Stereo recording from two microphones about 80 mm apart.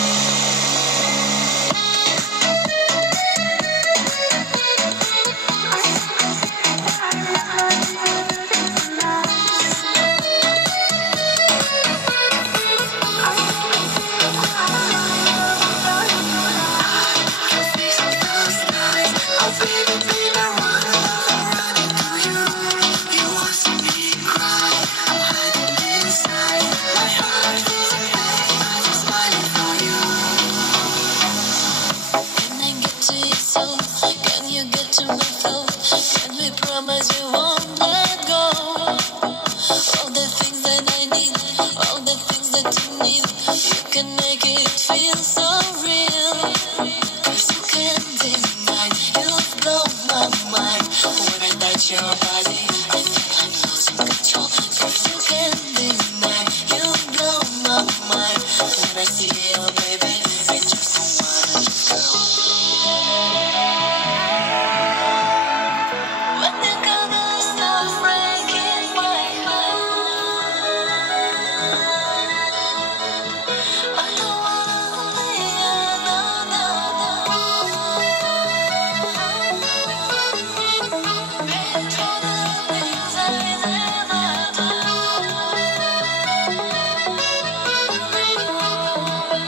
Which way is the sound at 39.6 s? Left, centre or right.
Left.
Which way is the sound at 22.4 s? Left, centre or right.
Left.